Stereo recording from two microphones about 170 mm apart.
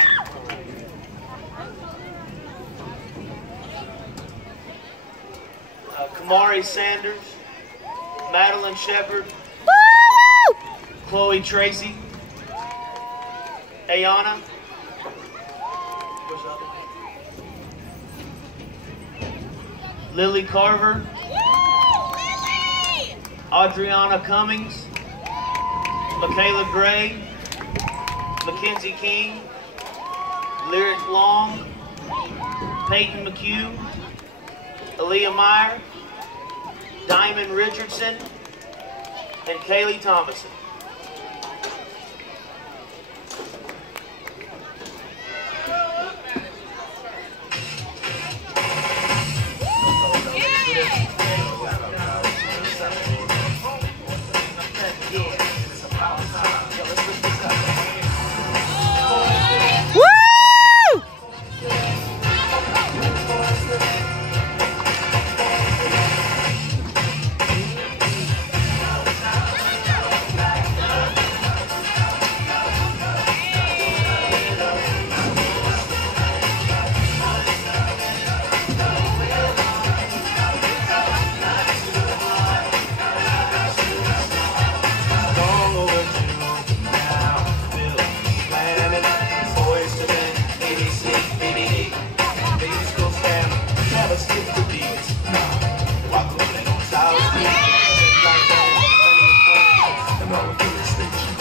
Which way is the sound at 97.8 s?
65° right (ahead or behind).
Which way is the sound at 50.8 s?
60° left (ahead or behind).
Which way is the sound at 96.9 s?
55° left (ahead or behind).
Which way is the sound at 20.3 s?
55° left (ahead or behind).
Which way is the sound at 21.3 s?
65° right (ahead or behind).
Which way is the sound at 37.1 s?
55° left (ahead or behind).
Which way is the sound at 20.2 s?
55° left (ahead or behind).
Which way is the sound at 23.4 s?
55° left (ahead or behind).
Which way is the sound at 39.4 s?
60° left (ahead or behind).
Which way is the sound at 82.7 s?
60° left (ahead or behind).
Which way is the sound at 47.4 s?
60° left (ahead or behind).